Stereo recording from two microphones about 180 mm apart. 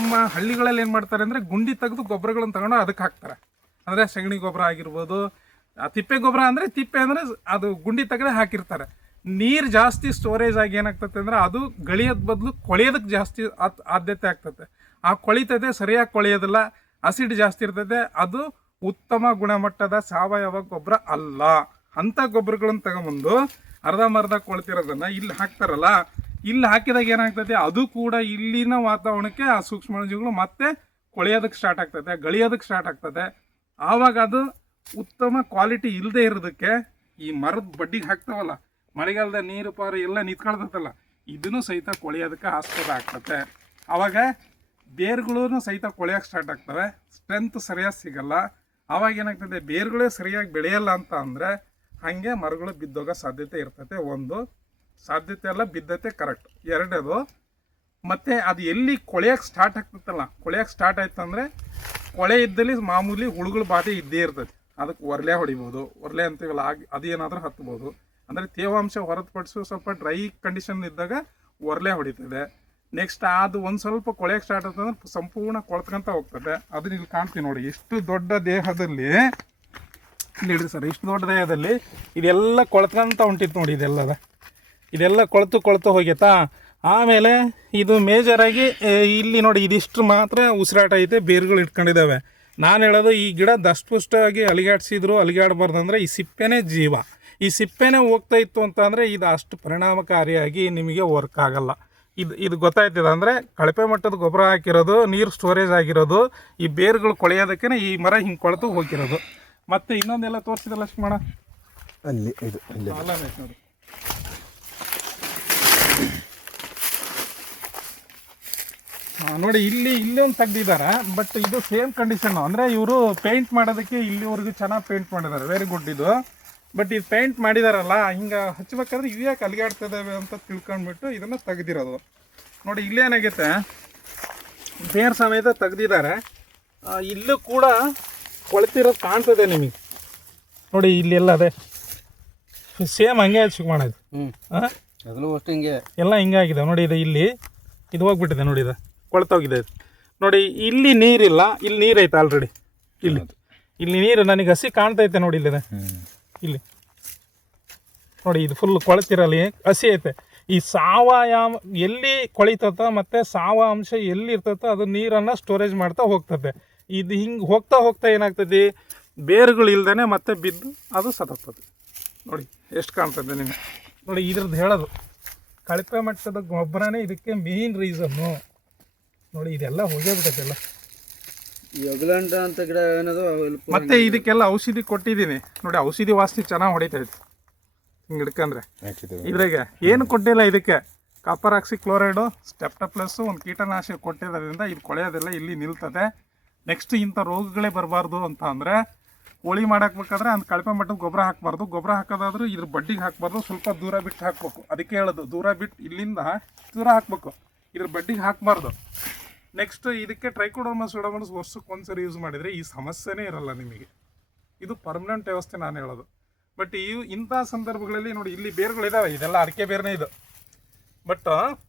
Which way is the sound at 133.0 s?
10° left (ahead or behind).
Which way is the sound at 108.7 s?
5° right (ahead or behind).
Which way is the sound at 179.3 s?
Centre (ahead or behind).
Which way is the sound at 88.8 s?
20° right (ahead or behind).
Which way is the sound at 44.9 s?
Centre (ahead or behind).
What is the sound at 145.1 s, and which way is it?
Speech, 35° right (ahead or behind).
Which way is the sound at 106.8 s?
Centre (ahead or behind).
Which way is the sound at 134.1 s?
15° right (ahead or behind).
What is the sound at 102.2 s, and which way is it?
Speech, 5° right (ahead or behind).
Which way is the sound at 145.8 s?
Centre (ahead or behind).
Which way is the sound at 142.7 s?
Centre (ahead or behind).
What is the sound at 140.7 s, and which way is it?
Speech, 15° right (ahead or behind).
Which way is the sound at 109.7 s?
15° left (ahead or behind).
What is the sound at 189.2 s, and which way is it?
Speech, 10° left (ahead or behind).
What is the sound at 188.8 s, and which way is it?
Speech, 5° right (ahead or behind).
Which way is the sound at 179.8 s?
55° right (ahead or behind).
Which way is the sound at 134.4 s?
Centre (ahead or behind).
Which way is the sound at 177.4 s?
Centre (ahead or behind).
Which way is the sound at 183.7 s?
Centre (ahead or behind).